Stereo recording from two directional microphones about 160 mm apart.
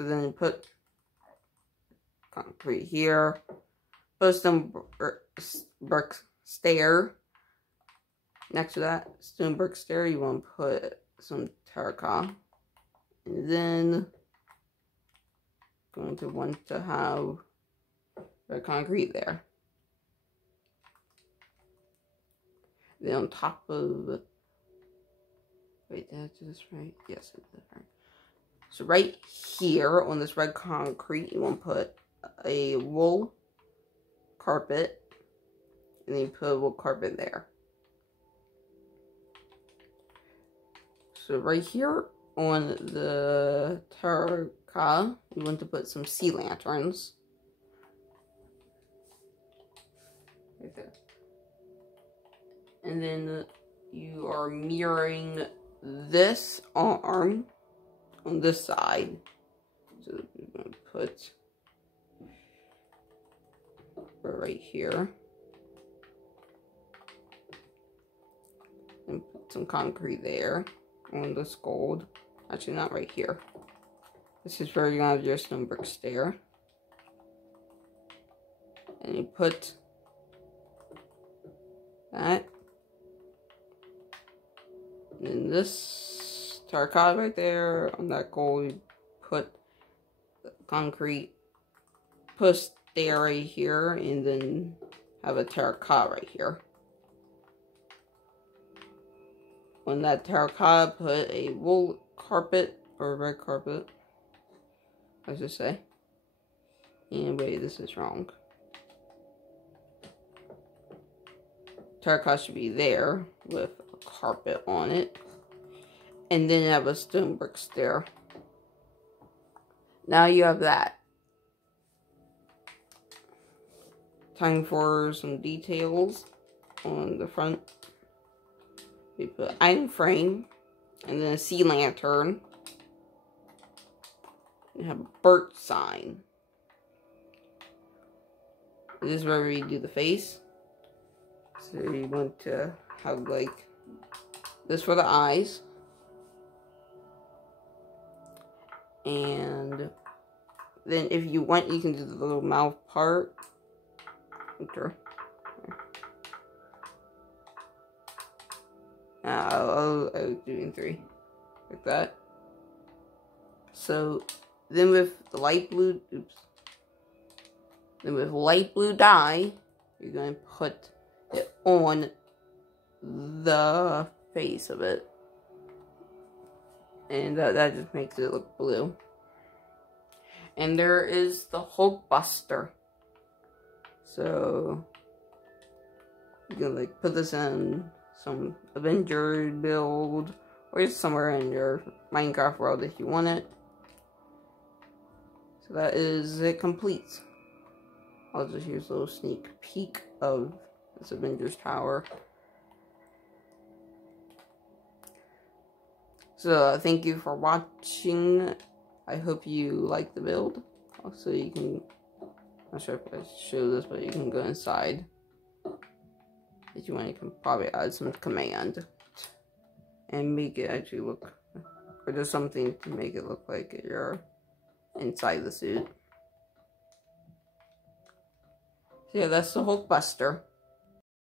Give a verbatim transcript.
then you put concrete here. Put some brick stair. Next to that stone brick stair, you want to put some terracotta. And then going to want to have the concrete there. Then on top of, wait, did I do this right? Yes, I did it right. So right here on this red concrete, you want to put a wool carpet, and then you put a wool carpet there. So right here on the terracotta, you want to put some sea lanterns. Right there. And then you are mirroring this arm on this side. So you're going to put right here. And put some concrete there on this gold. Actually, not right here. This is where you're going to have your stone brick stair. And you put that. And then this terracotta right there on that gold, you put concrete, put a stair right here, and then have a terracotta right here. On that terracotta, put a wool carpet, or a red carpet, I should say. And wait, this is wrong. Terracotta should be there with a carpet on it. And then have a stone brick stair. Now you have that. Time for some details on the front. We put iron frame, and then a sea lantern. And have a bird sign. This is where we do the face. So you want to have like this for the eyes. And then if you want, you can do the little mouth part. Okay. Now, I'll, I'll do in three. Like that. So, then with the light blue, oops. Then with light blue dye, you're going to put it on the face of it. And that, that just makes it look blue. And there is the Hulkbuster. So, you can like put this in some Avengers build, or just somewhere in your Minecraft world if you want it. So that is it complete. I'll just use a little sneak peek of this Avengers Tower. So uh, thank you for watching. I hope you like the build. Also, you can, I'm not sure if I show this, but you can go inside. If you want, you can probably add some command and make it actually look, or just something to make it look like you're inside the suit. So yeah, that's the Hulkbuster.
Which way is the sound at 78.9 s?
40° left (ahead or behind).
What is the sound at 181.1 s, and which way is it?
Speech, 10° left (ahead or behind).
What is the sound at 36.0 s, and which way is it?
Speech, 20° left (ahead or behind).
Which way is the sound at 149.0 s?
15° left (ahead or behind).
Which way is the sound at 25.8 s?
30° left (ahead or behind).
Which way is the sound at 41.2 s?
25° left (ahead or behind).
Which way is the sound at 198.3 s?
25° left (ahead or behind).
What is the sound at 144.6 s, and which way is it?
Speech, 35° left (ahead or behind).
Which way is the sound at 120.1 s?
15° left (ahead or behind).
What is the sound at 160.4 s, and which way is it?
Speech, 50° left (ahead or behind).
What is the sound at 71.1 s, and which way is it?
Speech, 45° left (ahead or behind).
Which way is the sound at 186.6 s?
20° left (ahead or behind).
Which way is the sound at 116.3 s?
35° left (ahead or behind).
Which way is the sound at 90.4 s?
40° left (ahead or behind).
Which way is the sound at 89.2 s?
35° left (ahead or behind).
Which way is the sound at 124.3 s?
35° left (ahead or behind).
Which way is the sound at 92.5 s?
35° left (ahead or behind).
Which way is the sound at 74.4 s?
40° left (ahead or behind).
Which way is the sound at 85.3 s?
30° left (ahead or behind).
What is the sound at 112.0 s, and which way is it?
Speech, 35° left (ahead or behind).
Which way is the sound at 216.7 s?
30° left (ahead or behind).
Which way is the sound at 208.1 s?
25° left (ahead or behind).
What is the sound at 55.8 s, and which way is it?
Speech, 25° left (ahead or behind).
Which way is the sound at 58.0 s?
35° left (ahead or behind).